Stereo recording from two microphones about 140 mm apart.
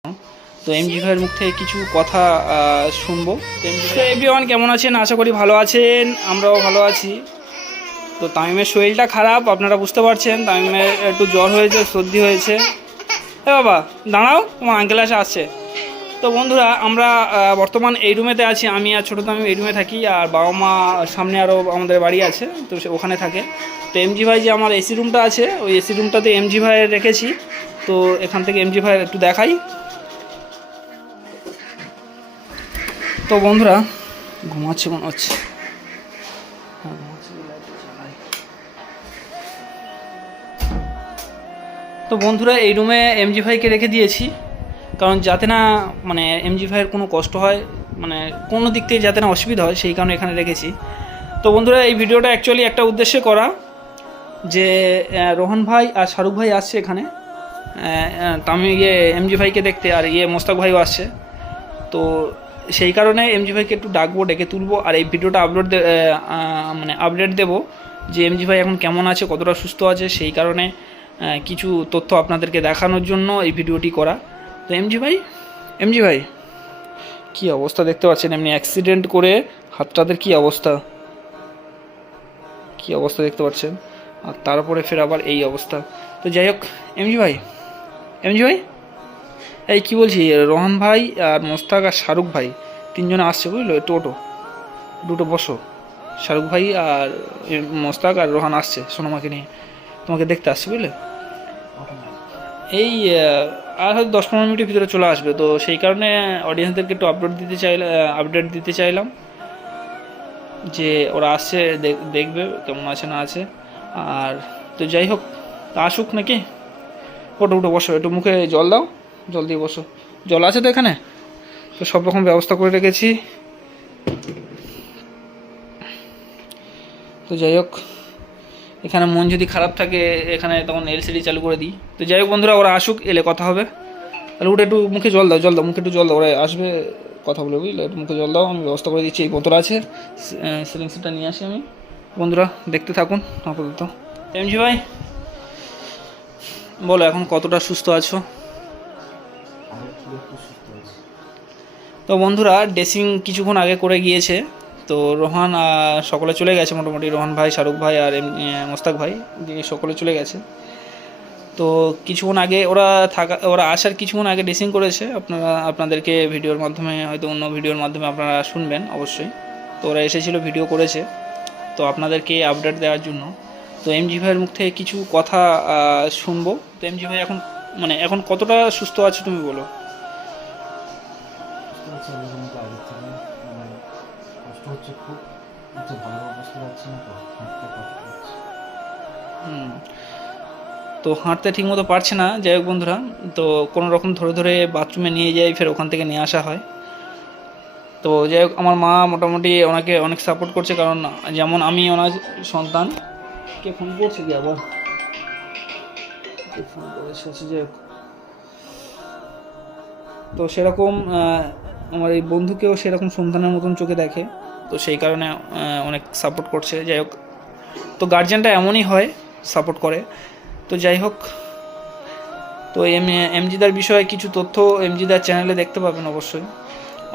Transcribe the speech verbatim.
তো এমজি ভাইয়ের মুখ থেকে কিছু কথা শুনবো। তো এভরিওয়ান কেমন আছেন? আশা করি ভালো আছেন, আমরাও ভালো আছি। তো তামিমের শরীরটা খারাপ, আপনারা বুঝতে পারছেন। তামিমের একটু জ্বর হয়েছে, সর্দি হয়েছে। এ বাবা দাঁড়াও, তোমার আঙ্কেল আসে আসছে। তো বন্ধুরা, আমরা বর্তমান এই রুমেতে আছি, আমি আর ছোটো তামিম এই রুমে থাকি, আর বাবা মা সামনে আরও আমাদের বাড়ি আছে, তো ওখানে থাকে। তো এমজি ভাই যে আমার এসি রুমটা আছে, ওই এসি রুমটাতে এমজি ভাইয়ের রেখেছি। তো এখান থেকে এমজি ভাইয়ের একটু দেখাই। তো বন্ধুরা ঘুমাচ্ছে মনে হচ্ছে। তো বন্ধুরা এই রুমে এমজি ভাইকে রেখে দিয়েছি, কারণ যাতে না মানে এমজি ভাইয়ের কোনো কষ্ট হয়, মানে কোনো দিক থেকে যাতে না অসুবিধা হয়, সেই কারণে এখানে রেখেছি। তো বন্ধুরা এই ভিডিওটা অ্যাকচুয়ালি একটা উদ্দেশ্যে করা, যে রোহন ভাই আর শাহরুখ ভাই আসছে এখানে, আমি ইয়ে এমজি ভাইকে দেখতে, আর ইয়ে মোস্তাক ভাইও আসছে। তো সেই কারণে এমজি ভাইকে একটু ডাকবো, ডেকে তুলবো, আর এই ভিডিওটা আপলোড মানে আপডেট দেবো যে এমজি ভাই এখন কেমন আছে, কতটা সুস্থ আছে। সেই কারণে কিছু তথ্য আপনাদেরকে দেখানোর জন্য এই ভিডিওটি করা। তো এমজি ভাই এমজি ভাই কী অবস্থা দেখতে পাচ্ছেন, এমনি অ্যাক্সিডেন্ট করে হাতটাদের কী অবস্থা কী অবস্থা দেখতে পাচ্ছেন, আর তারপরে ফের আবার এই অবস্থা। তো যাই হোক এমজি ভাই এমজি ভাই এই কী বলছি, রোহন ভাই আর মোস্তাক আর শাহরুখ ভাই তিনজনে আসছে, বুঝলো? একটু ওটো দুটো বসো। শাহরুখ ভাই আর মোস্তাক আর রোহান আসছে সোনামাকে নিয়ে, তোমাকে দেখতে আসছে, বুঝলে? এই আর হয়তো দশ পনেরো মিনিটের ভিতরে চলে আসবে। তো সেই কারণে অডিয়েন্সদেরকে একটু আপডেট দিতে চাইলাম আপডেট দিতে চাইলাম যে ওরা আসছে, দেখবে কেমন আছে না আছে। আর তো যাই হোক, আসুক নাকি। ওটা উঠে বসো, একটু মুখে জল দাও, জল দিয়ে বসো। জল আছে তো এখানে? তো সব রকম ব্যবস্থা করে রেখেছি। তো যাই হোক, এখানে মন যদি খারাপ থাকে এখানে তখন এলসিডি চালু করে দিই। তো যাই হোক বন্ধুরা, ওরা আসুক, এলে কথা হবে। তাহলে উঠে একটু মুখে জল দাও, জল দাও মুখে একটু জল দাও, ওরা আসবে কথা বলে, বুঝলে? একটু মুখে জল দাও, আমি ব্যবস্থা করে দিচ্ছি। এই বোতল আছে, সিলিংসটা নিয়ে আসি আমি। বন্ধুরা দেখতে থাকুন আপাতত। এমজি ভাই বলো এখন কতটা সুস্থ আছো? তো বন্ধুরা ড্রেসিং কিছুক্ষণ আগে করে গিয়েছে। তো রোহান সকলে চলে গেছে, মোটামুটি রোহান ভাই, শাহরুখ ভাই আর মোস্তাক ভাই সকলে চলে গেছে। তো কিছুক্ষণ আগে ওরা থাকা ওরা আসার কিছুক্ষণ আগে ড্রেসিং করেছে। আপনারা আপনাদেরকে ভিডিওর মাধ্যমে, হয়তো অন্য ভিডিওর মাধ্যমে আপনারা শুনবেন অবশ্যই। তো ওরা এসেছিলো, ভিডিও করেছে, তো আপনাদেরকে আপডেট দেওয়ার জন্য। তো এমজি ভাইয়ের মুখ থেকে কিছু কথা শুনবো। তো এমজি ভাই এখন মানে এখন কতটা সুস্থ আছে তুমি বলো? হুম তো হাঁটতে ঠিক মতো পারছে না। যাই হোক বন্ধুরা, তো কোনো রকম ধরে ধরে বাথরুমে নিয়ে যাই, ফের ওখান থেকে নিয়ে আসা হয়। তো যাই হোক, আমার মা মোটামুটি ওনাকে অনেক সাপোর্ট করছে, কারণ যেমন আমি ওনার সন্তান। কে ফোন করছে কি আবার? ফোন করেছে। যাই হোক, তো সেরকম আমার এই বন্ধুকেও সেরকম সন্তানের মতন চোখে দেখে, তো সেই কারণে অনেক সাপোর্ট করছে। যাই হোক, তো গার্জিয়ানটা এমনই হয়, সাপোর্ট করে। তো যাই হোক, তো এম এমজিদার বিষয়ে কিছু তথ্য এমজিদার চ্যানেলে দেখতে পাবেন অবশ্যই।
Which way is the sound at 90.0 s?
5° right (ahead or behind).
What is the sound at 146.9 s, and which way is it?
Speech, 30° left (ahead or behind).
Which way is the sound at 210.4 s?
50° right (ahead or behind).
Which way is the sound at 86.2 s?
15° left (ahead or behind).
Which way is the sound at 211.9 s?
65° right (ahead or behind).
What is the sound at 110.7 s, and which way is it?
Speech, 5° right (ahead or behind).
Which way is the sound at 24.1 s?
15° left (ahead or behind).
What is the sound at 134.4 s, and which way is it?
A man's voice, 20° left (ahead or behind).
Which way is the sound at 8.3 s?
Centre (ahead or behind).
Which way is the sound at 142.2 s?
Centre (ahead or behind).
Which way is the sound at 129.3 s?
Centre (ahead or behind).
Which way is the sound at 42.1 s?
5° left (ahead or behind).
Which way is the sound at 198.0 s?
15° left (ahead or behind).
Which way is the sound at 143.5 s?
5° right (ahead or behind).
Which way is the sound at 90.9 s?
10° left (ahead or behind).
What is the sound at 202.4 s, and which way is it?
Speech, 30° right (ahead or behind).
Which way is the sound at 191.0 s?
5° left (ahead or behind).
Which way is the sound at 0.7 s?
Centre (ahead or behind).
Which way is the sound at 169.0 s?
20° left (ahead or behind).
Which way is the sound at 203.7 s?
60° right (ahead or behind).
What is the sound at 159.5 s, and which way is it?
Speech, 25° left (ahead or behind).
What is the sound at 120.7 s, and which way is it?
A man's voice, 15° left (ahead or behind).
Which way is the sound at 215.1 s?
5° right (ahead or behind).